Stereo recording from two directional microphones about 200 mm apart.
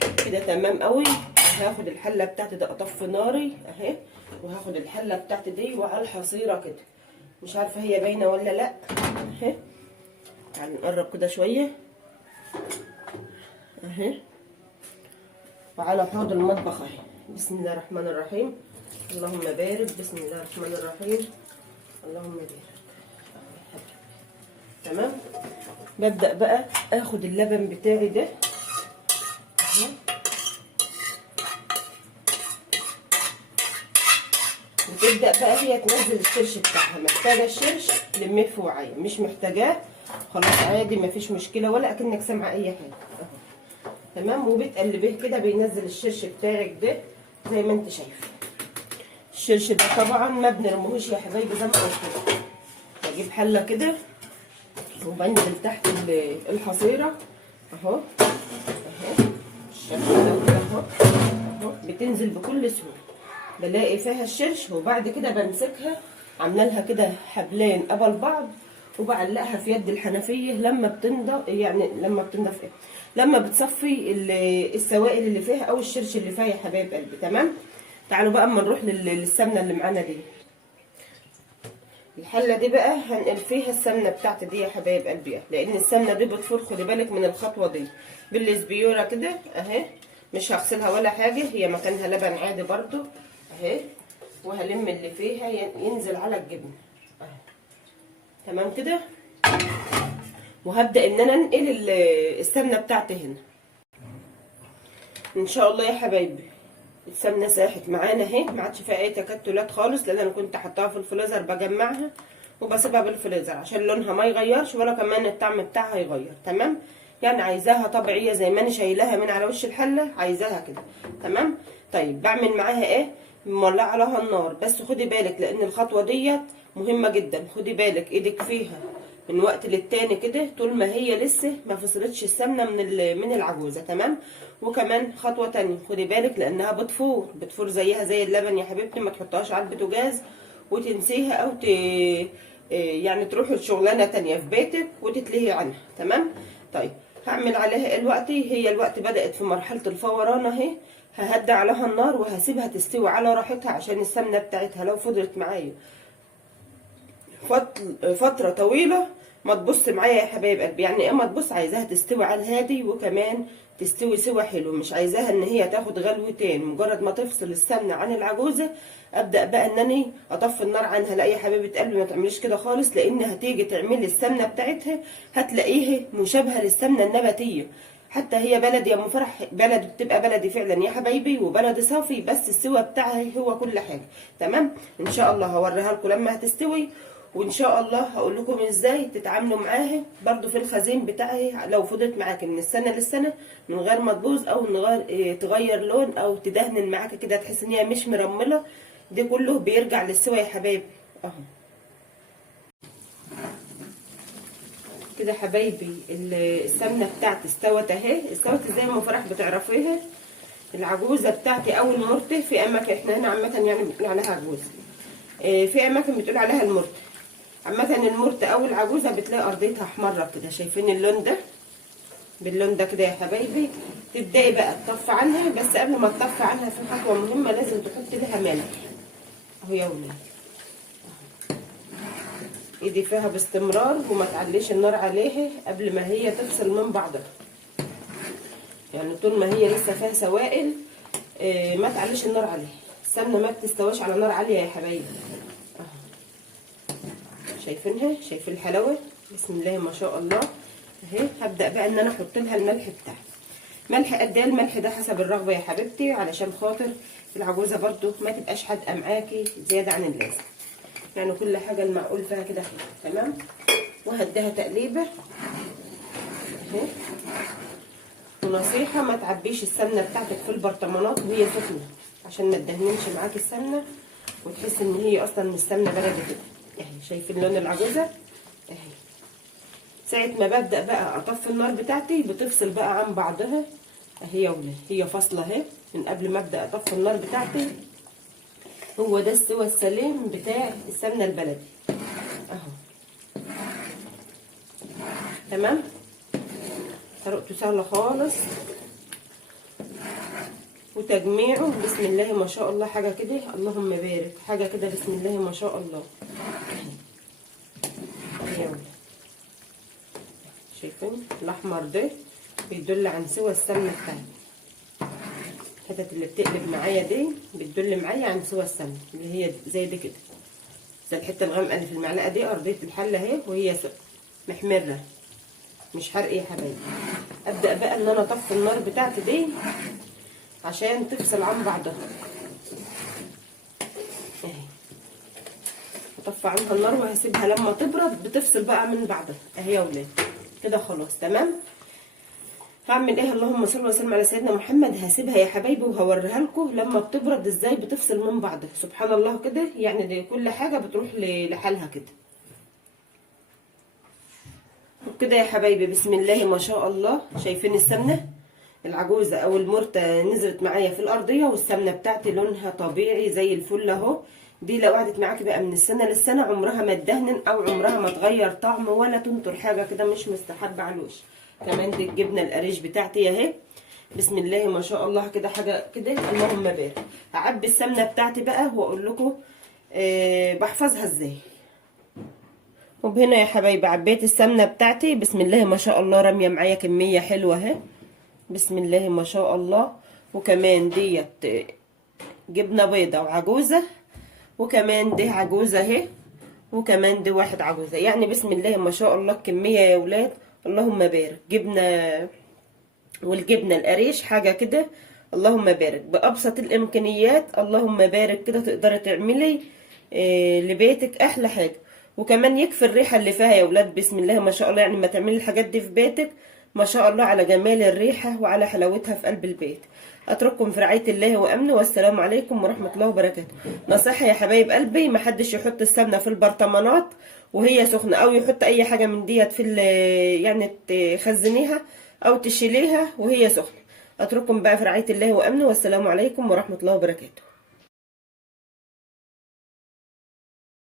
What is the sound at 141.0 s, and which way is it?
Speech, 35° right (ahead or behind).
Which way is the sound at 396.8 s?
50° right (ahead or behind).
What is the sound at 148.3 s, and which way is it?
Speech, 35° right (ahead or behind).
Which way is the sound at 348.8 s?
30° right (ahead or behind).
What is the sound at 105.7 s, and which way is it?
A woman's voice, 35° right (ahead or behind).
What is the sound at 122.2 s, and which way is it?
A woman's voice, 35° right (ahead or behind).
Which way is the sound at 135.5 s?
35° right (ahead or behind).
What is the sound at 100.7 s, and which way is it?
A woman's voice, 35° right (ahead or behind).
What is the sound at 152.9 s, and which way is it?
Speech, 30° right (ahead or behind).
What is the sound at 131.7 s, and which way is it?
A woman's voice, 35° right (ahead or behind).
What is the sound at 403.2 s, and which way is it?
Speech, 50° right (ahead or behind).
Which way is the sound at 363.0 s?
35° right (ahead or behind).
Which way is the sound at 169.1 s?
40° right (ahead or behind).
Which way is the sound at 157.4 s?
35° right (ahead or behind).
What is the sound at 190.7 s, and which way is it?
A man's voice, 40° right (ahead or behind).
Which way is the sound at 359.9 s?
35° right (ahead or behind).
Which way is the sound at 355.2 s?
35° right (ahead or behind).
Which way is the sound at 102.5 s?
40° right (ahead or behind).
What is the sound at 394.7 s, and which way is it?
Speech, 50° right (ahead or behind).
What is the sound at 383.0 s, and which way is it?
A woman's voice, 35° right (ahead or behind).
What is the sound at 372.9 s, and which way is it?
A woman's voice, 35° right (ahead or behind).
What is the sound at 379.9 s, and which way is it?
A woman's voice, 40° right (ahead or behind).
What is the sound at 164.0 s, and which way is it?
Speech, 35° right (ahead or behind).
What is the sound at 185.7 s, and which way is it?
A man's voice, 35° right (ahead or behind).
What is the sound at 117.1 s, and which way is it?
A woman's voice, 35° right (ahead or behind).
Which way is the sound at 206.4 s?
35° right (ahead or behind).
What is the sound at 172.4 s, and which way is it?
Speech, 35° right (ahead or behind).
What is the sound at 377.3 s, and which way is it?
A woman's voice, 35° right (ahead or behind).